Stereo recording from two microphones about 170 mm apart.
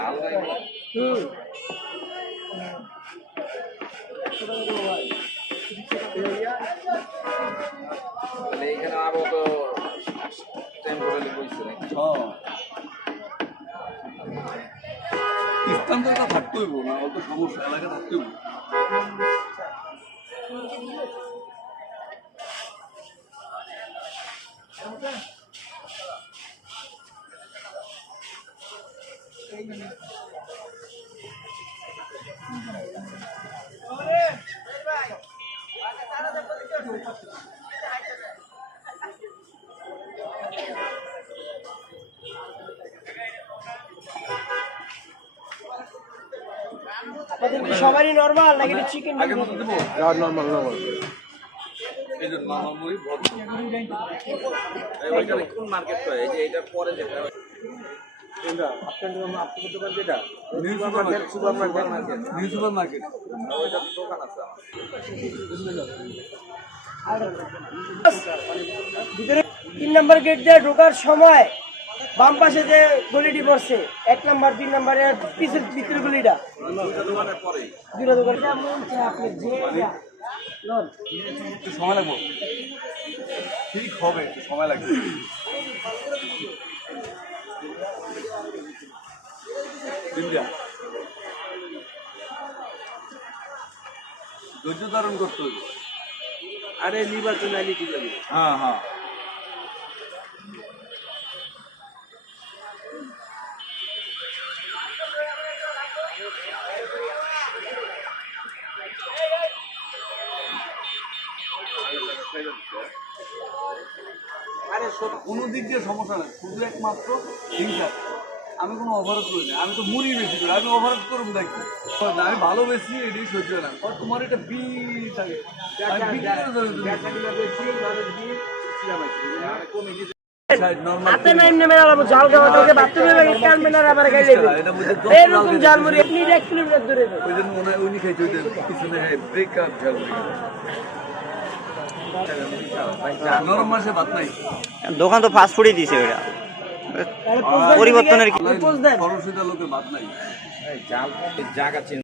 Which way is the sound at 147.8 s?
Centre (ahead or behind).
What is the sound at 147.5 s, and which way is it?
A man's voice, 20° left (ahead or behind).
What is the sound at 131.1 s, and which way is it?
A man's voice, 35° left (ahead or behind).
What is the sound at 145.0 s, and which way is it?
A man's voice, 5° left (ahead or behind).